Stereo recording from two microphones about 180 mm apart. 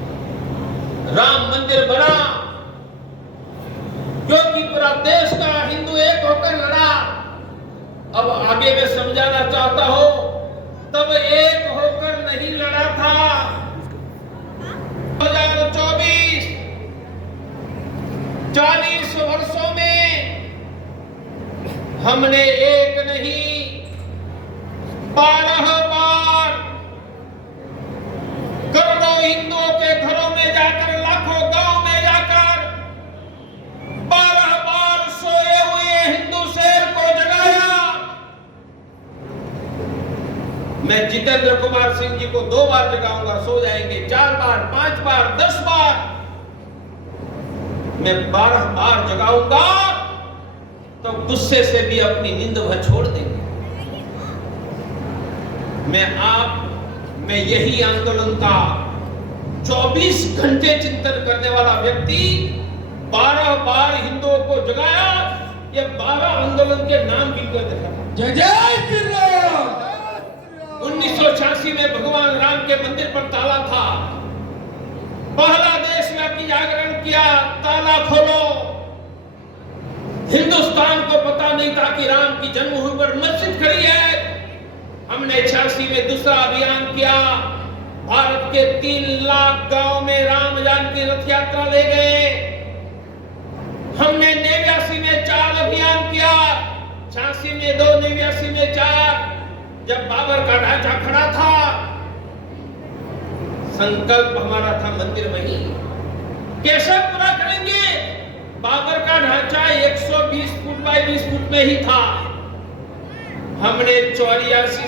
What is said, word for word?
राम मंदिर बना क्योंकि पूरा देश का हिंदू एक होकर लड़ा। अब आगे मैं समझाना चाहता हूं, तब एक होकर नहीं लड़ा था। दो हज़ार चौबीस चालीस वर्षों में हमने एक नहीं बारह बार करोड़ों हिंदुओं के घरों में जाकर, लाखों गांव में जाकर बारह बार सोए हुए हिंदू शेर को जगाया। मैं जितेंद्र कुमार सिंह जी को दो बार जगाऊंगा, सो जाएंगे, चार बार, पांच बार, दस बार, मैं बारह बार जगाऊंगा तो गुस्से से भी अपनी नींद भर छोड़ देंगे। मैं आप मैं यही आंदोलन का चौबीस घंटे चिंतन करने वाला व्यक्ति बारह बार हिंदुओं को जगाया। ये बारह आंदोलन के नाम भी देखा। जय जय श्री राम। उन्नीस सौ छियासी में भगवान राम के मंदिर पर ताला था। पहला देशव्यापी जागरण किया, ताला खोलो। हिंदुस्तान को पता नहीं था कि राम की जन्मभूमि पर मस्जिद खड़ी है। हमने छियासी में दूसरा अभियान किया। भारत के तीन लाख गांव में राम जानकी रथ यात्रा ले गए। हमने नेव्यासी में चार अभियान किया, छियासी में दो, नेव्यासी में चार। जब बाबर का ढांचा खड़ा था, संकल्प हमारा था मंदिर वही। कैसे पूरा करेंगे? बाबर का ढांचा एक सौ बीस फुट बाई बीस फुट में ही था। हमने चौरासी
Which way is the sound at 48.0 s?
35° right (ahead or behind).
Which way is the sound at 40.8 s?
30° right (ahead or behind).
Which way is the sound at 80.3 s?
30° right (ahead or behind).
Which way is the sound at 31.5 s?
30° right (ahead or behind).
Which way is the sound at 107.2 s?
30° right (ahead or behind).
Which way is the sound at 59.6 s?
30° right (ahead or behind).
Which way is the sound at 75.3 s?
30° right (ahead or behind).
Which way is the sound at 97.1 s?
30° right (ahead or behind).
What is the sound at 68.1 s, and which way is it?
A man's voice, 30° right (ahead or behind).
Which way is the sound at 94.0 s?
30° right (ahead or behind).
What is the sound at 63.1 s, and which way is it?
A man's voice, 30° right (ahead or behind).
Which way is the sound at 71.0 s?
30° right (ahead or behind).